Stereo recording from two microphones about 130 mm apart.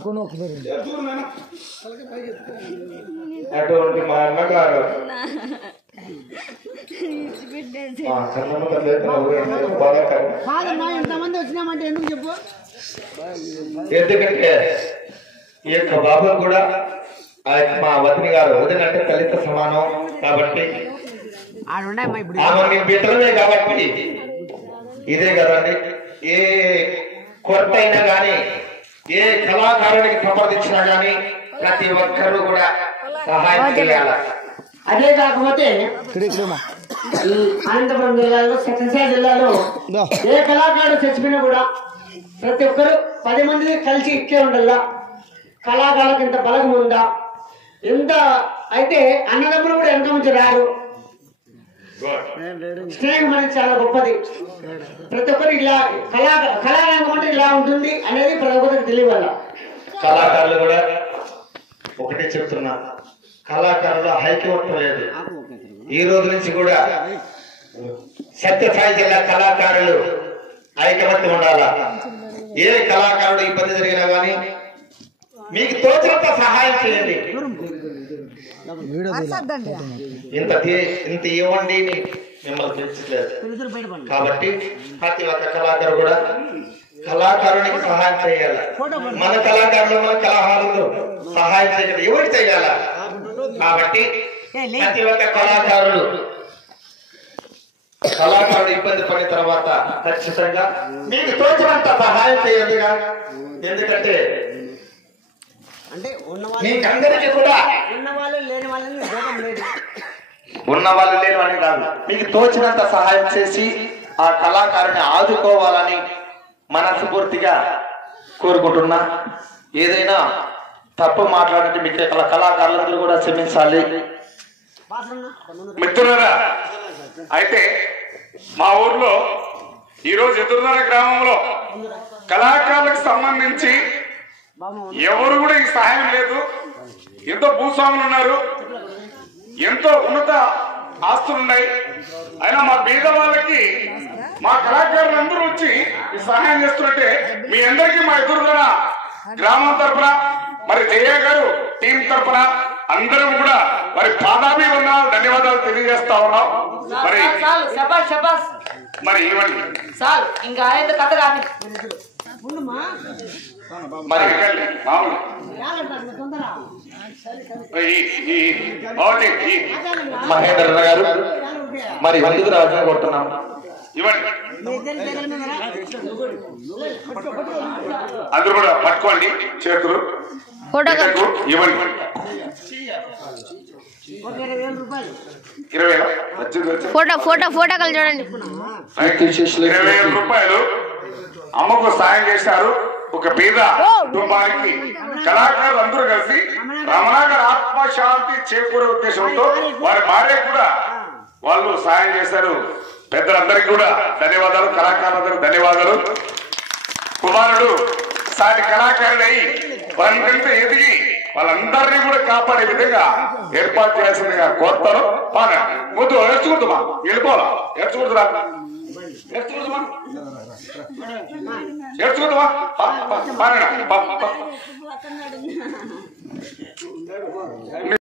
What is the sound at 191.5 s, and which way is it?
A man's voice, 20° right (ahead or behind).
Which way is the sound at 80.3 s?
60° right (ahead or behind).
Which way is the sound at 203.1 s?
20° right (ahead or behind).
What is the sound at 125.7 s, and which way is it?
A man's voice, 20° right (ahead or behind).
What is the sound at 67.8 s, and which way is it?
A man's voice, 60° right (ahead or behind).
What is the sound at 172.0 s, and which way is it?
A man's voice, 20° right (ahead or behind).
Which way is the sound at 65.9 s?
55° right (ahead or behind).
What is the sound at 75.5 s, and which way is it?
A man's voice, 60° right (ahead or behind).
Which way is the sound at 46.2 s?
50° right (ahead or behind).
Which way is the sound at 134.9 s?
20° right (ahead or behind).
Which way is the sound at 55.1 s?
60° right (ahead or behind).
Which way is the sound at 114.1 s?
25° right (ahead or behind).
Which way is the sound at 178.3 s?
20° right (ahead or behind).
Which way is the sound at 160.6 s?
20° right (ahead or behind).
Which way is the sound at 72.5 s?
60° right (ahead or behind).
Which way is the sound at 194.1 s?
25° right (ahead or behind).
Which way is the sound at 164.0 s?
25° right (ahead or behind).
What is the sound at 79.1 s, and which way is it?
Speech, centre (ahead or behind).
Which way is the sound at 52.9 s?
60° right (ahead or behind).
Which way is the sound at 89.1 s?
65° right (ahead or behind).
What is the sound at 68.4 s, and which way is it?
A man's voice, 60° right (ahead or behind).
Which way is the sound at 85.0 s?
55° right (ahead or behind).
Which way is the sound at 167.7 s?
20° right (ahead or behind).